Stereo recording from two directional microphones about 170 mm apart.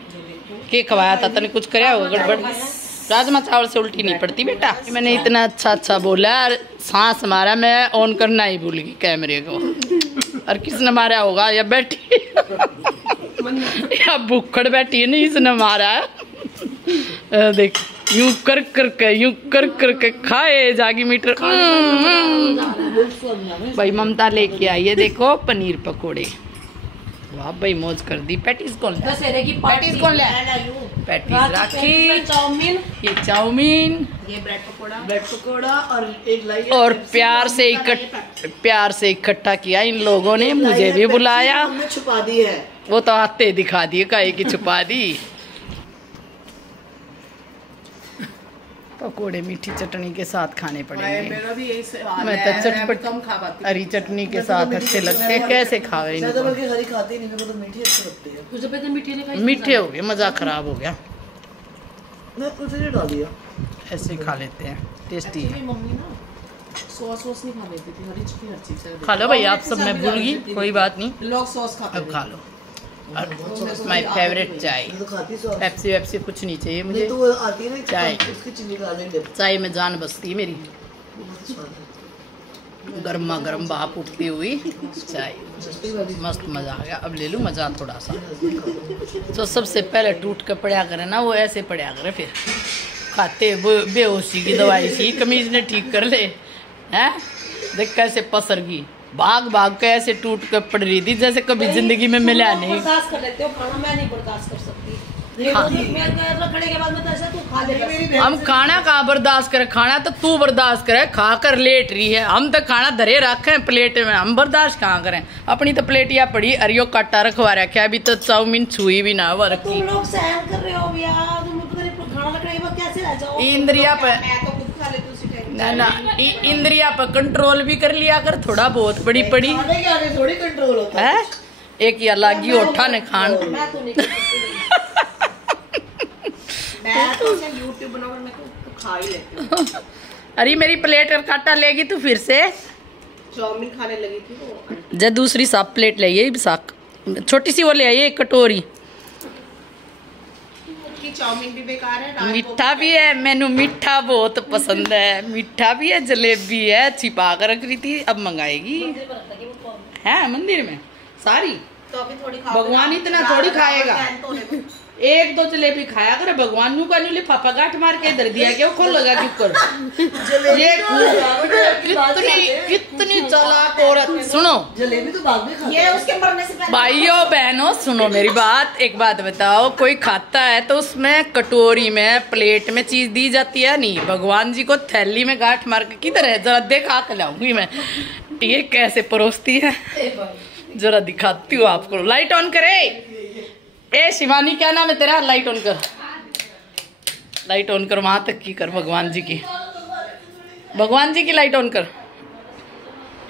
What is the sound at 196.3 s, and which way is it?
Typewriter, 45° left (ahead or behind).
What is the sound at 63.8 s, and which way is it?
Speech, 5° left (ahead or behind).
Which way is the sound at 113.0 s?
Centre (ahead or behind).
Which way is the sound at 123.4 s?
15° right (ahead or behind).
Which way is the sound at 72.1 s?
5° left (ahead or behind).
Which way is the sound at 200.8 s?
Centre (ahead or behind).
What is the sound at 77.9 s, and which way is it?
A man's voice, 10° left (ahead or behind).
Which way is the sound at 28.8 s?
10° right (ahead or behind).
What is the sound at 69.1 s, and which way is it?
Speech, 5° left (ahead or behind).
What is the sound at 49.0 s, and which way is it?
Speech, centre (ahead or behind).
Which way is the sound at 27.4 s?
5° left (ahead or behind).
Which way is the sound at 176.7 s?
5° right (ahead or behind).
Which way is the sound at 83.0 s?
Centre (ahead or behind).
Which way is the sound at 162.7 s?
60° right (ahead or behind).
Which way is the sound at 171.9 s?
55° right (ahead or behind).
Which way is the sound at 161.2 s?
55° right (ahead or behind).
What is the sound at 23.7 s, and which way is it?
A woman's voice, 5° left (ahead or behind).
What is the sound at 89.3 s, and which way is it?
Speech, 5° left (ahead or behind).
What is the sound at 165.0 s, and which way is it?
A woman's voice, 50° right (ahead or behind).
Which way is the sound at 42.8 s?
5° left (ahead or behind).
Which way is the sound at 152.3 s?
Centre (ahead or behind).